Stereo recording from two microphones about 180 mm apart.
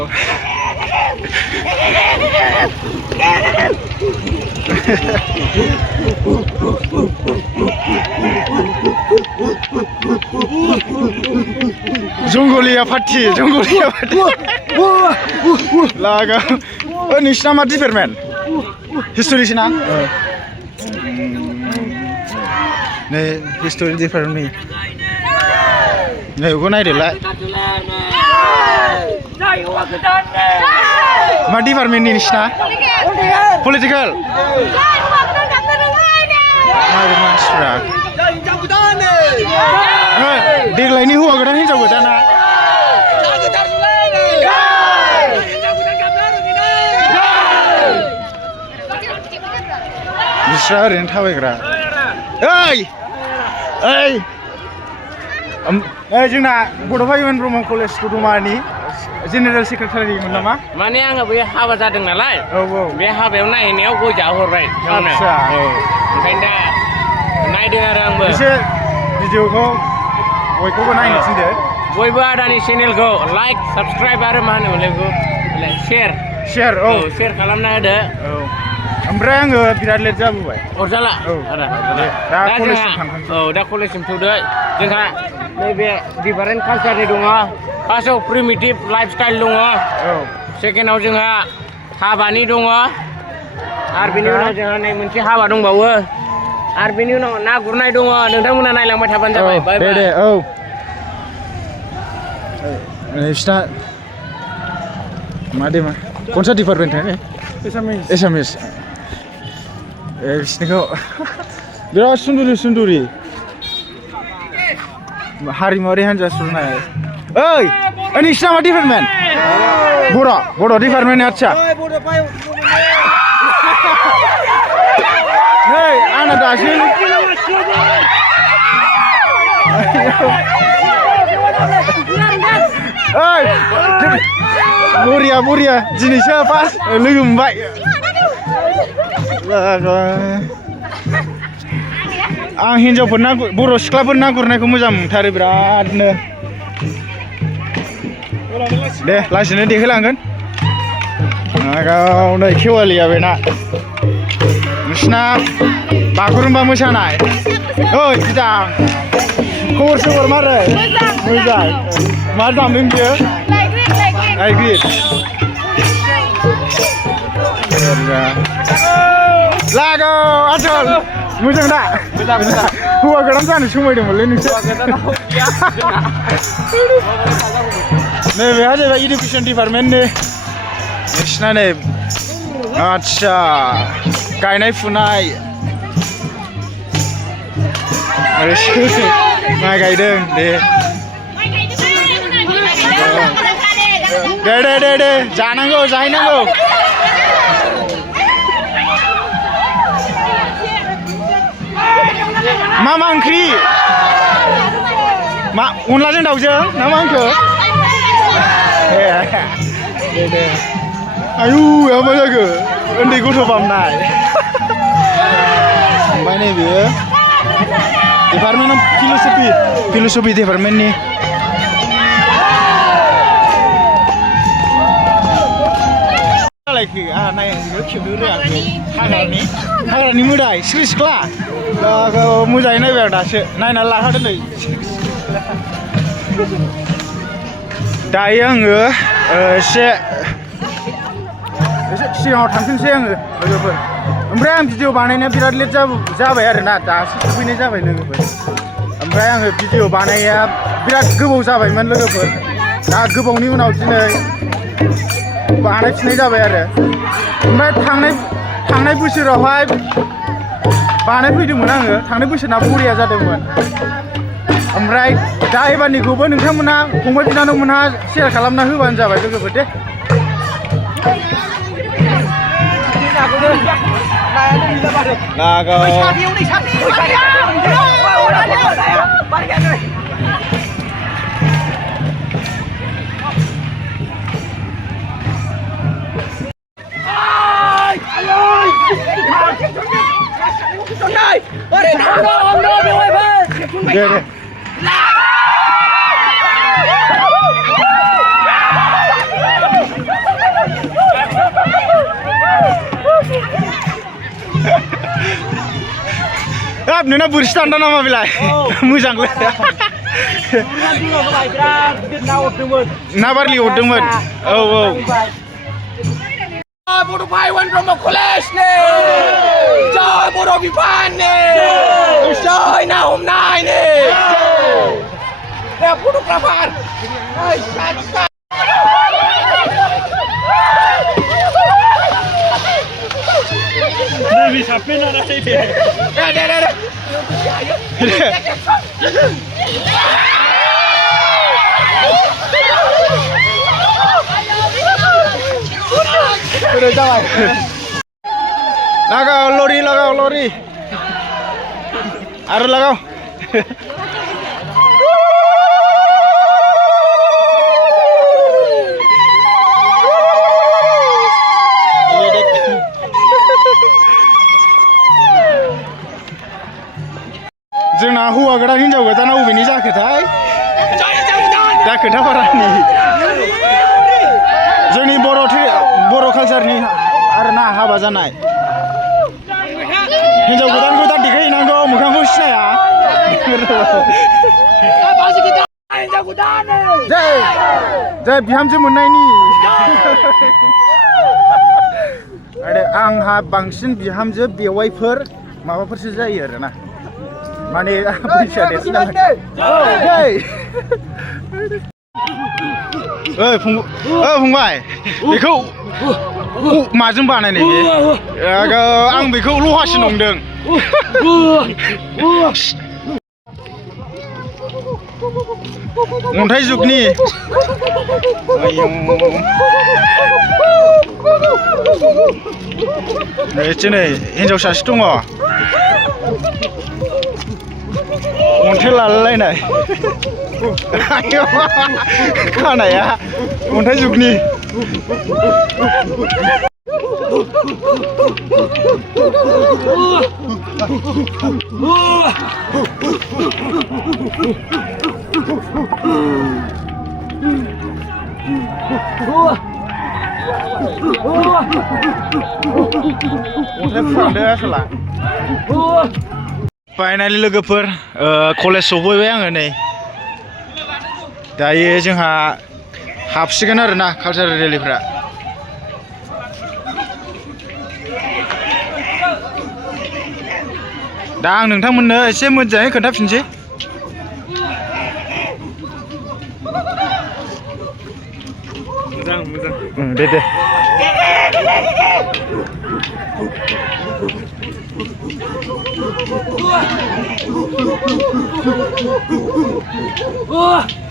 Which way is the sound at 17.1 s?
20° left (ahead or behind).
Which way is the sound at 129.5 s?
55° left (ahead or behind).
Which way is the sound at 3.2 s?
5° left (ahead or behind).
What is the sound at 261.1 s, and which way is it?
A man's voice, 5° left (ahead or behind).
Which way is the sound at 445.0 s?
15° left (ahead or behind).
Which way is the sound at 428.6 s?
5° right (ahead or behind).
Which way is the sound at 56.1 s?
10° left (ahead or behind).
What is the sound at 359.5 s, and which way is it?
Telephone bell ringing, 35° left (ahead or behind).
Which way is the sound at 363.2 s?
25° left (ahead or behind).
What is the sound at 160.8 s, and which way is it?
A man's voice, 5° left (ahead or behind).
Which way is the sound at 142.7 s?
10° right (ahead or behind).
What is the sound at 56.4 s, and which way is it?
A man's voice, centre (ahead or behind).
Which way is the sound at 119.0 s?
5° left (ahead or behind).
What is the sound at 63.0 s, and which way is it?
Speech, 30° left (ahead or behind).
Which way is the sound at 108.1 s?
20° right (ahead or behind).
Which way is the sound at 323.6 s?
15° left (ahead or behind).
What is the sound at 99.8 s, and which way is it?
Speech, 25° right (ahead or behind).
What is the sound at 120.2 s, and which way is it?
A man's voice, 25° left (ahead or behind).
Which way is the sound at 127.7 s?
25° right (ahead or behind).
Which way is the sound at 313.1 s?
5° left (ahead or behind).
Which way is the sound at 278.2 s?
Centre (ahead or behind).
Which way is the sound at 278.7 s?
10° right (ahead or behind).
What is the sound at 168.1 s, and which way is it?
Speech, 5° right (ahead or behind).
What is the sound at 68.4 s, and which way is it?
A man's voice, 15° left (ahead or behind).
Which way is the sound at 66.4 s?
35° left (ahead or behind).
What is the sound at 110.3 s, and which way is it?
A man's voice, 15° right (ahead or behind).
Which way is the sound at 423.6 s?
5° left (ahead or behind).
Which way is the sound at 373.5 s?
50° left (ahead or behind).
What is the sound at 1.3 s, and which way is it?
Snicker, centre (ahead or behind).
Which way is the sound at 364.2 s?
70° left (ahead or behind).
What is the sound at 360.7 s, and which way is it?
Siren, 25° left (ahead or behind).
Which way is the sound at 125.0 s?
Centre (ahead or behind).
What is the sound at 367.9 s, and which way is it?
A man's voice, 10° right (ahead or behind).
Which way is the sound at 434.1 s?
Centre (ahead or behind).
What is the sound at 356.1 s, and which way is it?
Neigh, 10° right (ahead or behind).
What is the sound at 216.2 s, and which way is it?
Speech, 20° right (ahead or behind).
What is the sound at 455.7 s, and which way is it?
Speech, 20° right (ahead or behind).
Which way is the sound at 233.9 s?
20° right (ahead or behind).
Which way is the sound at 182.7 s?
Centre (ahead or behind).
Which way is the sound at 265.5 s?
10° left (ahead or behind).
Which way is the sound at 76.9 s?
40° left (ahead or behind).